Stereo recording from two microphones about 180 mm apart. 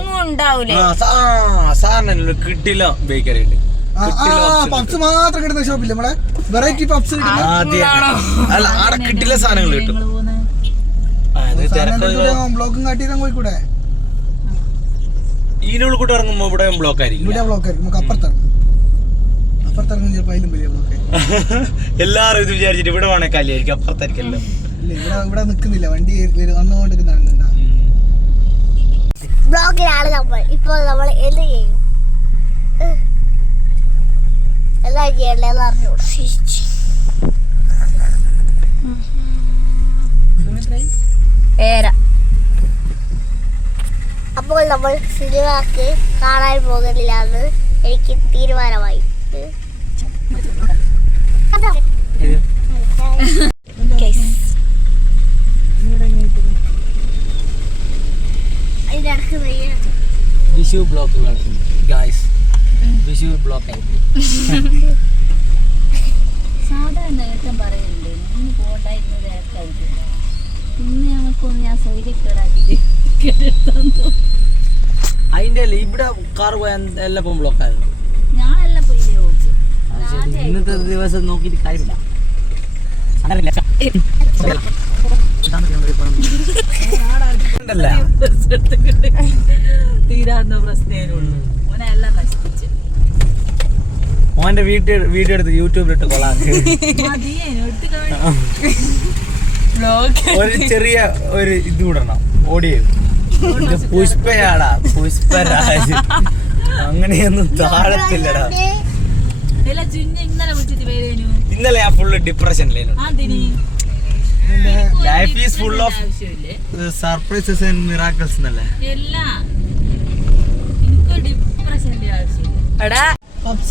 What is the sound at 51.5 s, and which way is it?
Vehicle, 20° right (ahead or behind).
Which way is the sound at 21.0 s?
50° right (ahead or behind).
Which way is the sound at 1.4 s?
40° right (ahead or behind).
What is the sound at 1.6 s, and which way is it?
Speech, 55° right (ahead or behind).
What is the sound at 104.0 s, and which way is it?
A man's voice, 60° right (ahead or behind).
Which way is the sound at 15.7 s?
55° right (ahead or behind).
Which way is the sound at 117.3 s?
15° right (ahead or behind).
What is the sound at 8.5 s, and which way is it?
Speech, 40° right (ahead or behind).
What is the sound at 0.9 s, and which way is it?
Speech, 50° right (ahead or behind).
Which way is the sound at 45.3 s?
Centre (ahead or behind).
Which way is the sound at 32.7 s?
10° right (ahead or behind).